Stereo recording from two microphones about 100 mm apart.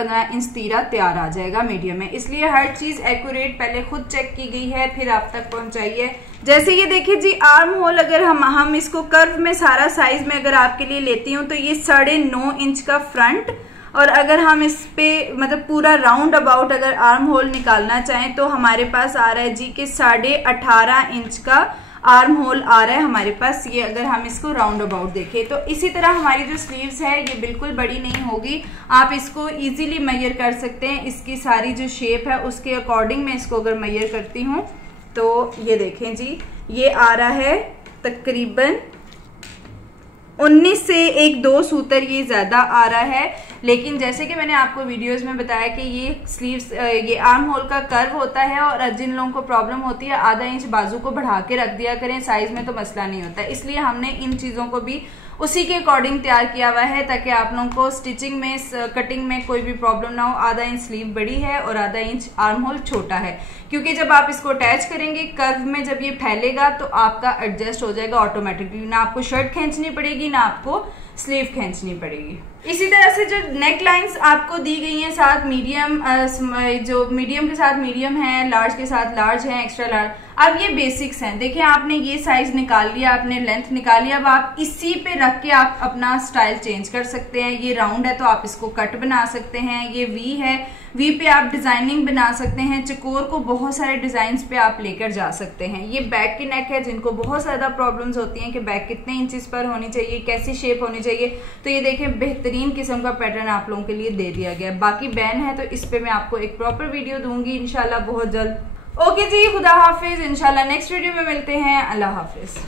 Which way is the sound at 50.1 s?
10° right (ahead or behind).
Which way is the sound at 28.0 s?
5° right (ahead or behind).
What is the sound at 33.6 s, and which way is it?
A woman's voice, 15° right (ahead or behind).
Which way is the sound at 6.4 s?
35° right (ahead or behind).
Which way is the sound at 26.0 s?
20° right (ahead or behind).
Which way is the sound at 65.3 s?
5° right (ahead or behind).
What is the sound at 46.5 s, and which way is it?
A woman's voice, 10° right (ahead or behind).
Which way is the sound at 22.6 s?
40° right (ahead or behind).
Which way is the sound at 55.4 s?
15° right (ahead or behind).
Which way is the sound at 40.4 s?
15° right (ahead or behind).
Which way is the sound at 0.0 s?
30° right (ahead or behind).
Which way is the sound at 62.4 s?
5° right (ahead or behind).